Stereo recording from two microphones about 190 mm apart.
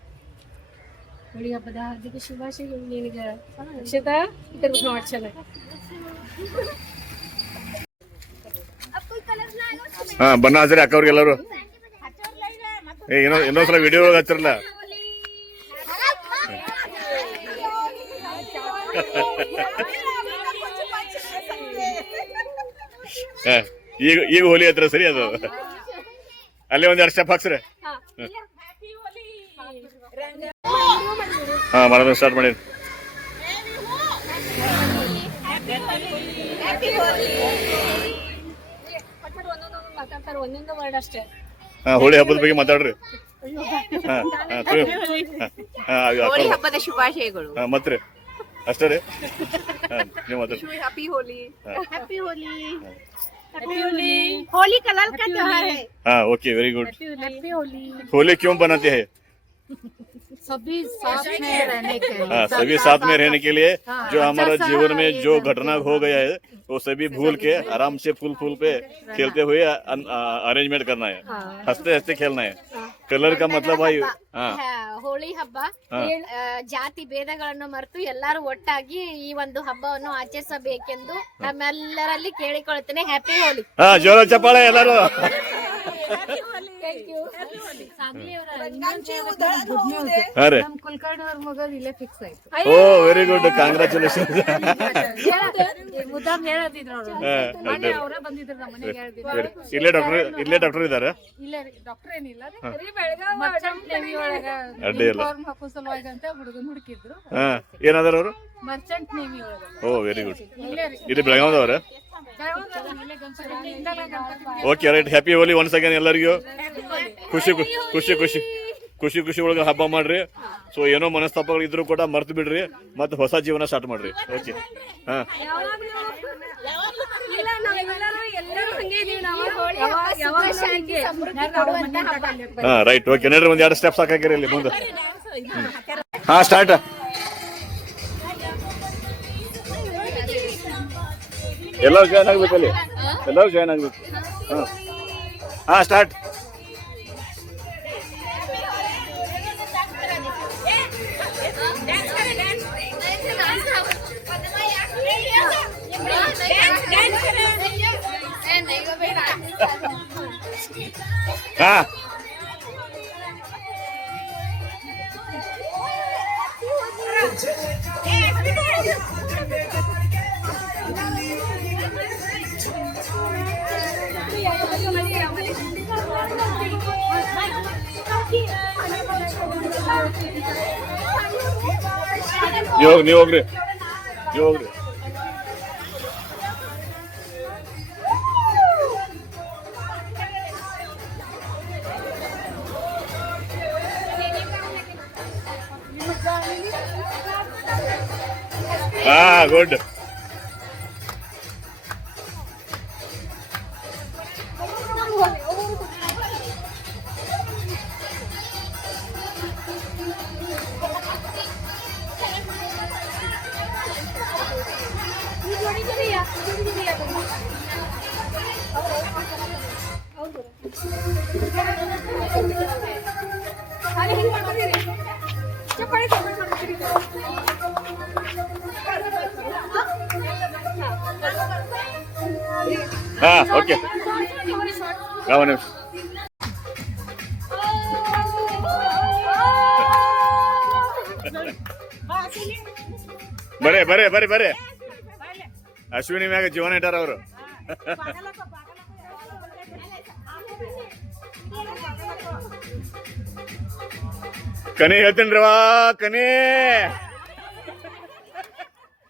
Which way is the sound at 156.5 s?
40° left (ahead or behind).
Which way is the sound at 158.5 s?
55° right (ahead or behind).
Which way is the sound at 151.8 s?
60° left (ahead or behind).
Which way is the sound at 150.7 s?
60° left (ahead or behind).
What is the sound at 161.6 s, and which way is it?
Speech, centre (ahead or behind).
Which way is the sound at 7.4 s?
40° right (ahead or behind).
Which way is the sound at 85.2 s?
10° right (ahead or behind).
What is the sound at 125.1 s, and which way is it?
A woman's voice, centre (ahead or behind).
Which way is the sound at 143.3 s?
10° right (ahead or behind).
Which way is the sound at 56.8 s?
5° left (ahead or behind).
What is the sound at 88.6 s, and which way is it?
A woman's voice, 25° left (ahead or behind).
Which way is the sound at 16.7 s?
60° right (ahead or behind).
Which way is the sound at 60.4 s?
30° left (ahead or behind).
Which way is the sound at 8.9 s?
60° right (ahead or behind).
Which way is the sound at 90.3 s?
10° right (ahead or behind).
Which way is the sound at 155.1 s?
40° left (ahead or behind).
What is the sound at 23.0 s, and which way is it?
Children playing, 5° right (ahead or behind).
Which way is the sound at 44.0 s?
5° right (ahead or behind).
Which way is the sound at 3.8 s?
Centre (ahead or behind).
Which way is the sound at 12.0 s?
15° left (ahead or behind).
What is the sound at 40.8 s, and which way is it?
A woman's voice, 15° left (ahead or behind).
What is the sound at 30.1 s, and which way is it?
A man's voice, 15° right (ahead or behind).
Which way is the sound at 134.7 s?
25° left (ahead or behind).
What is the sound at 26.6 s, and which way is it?
Speech, 5° right (ahead or behind).